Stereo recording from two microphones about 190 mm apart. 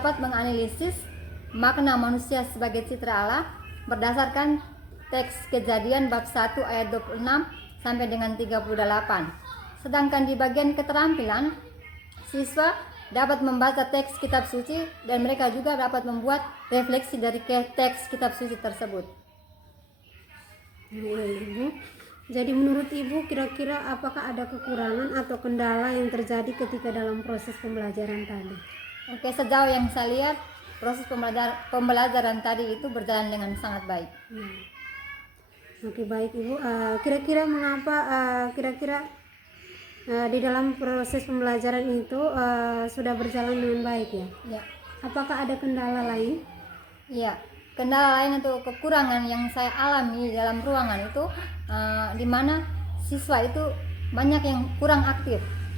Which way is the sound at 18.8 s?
20° left (ahead or behind).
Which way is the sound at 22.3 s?
15° right (ahead or behind).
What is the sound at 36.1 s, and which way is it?
A woman's voice, 15° right (ahead or behind).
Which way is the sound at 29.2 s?
20° left (ahead or behind).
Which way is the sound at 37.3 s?
15° right (ahead or behind).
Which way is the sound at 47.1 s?
25° left (ahead or behind).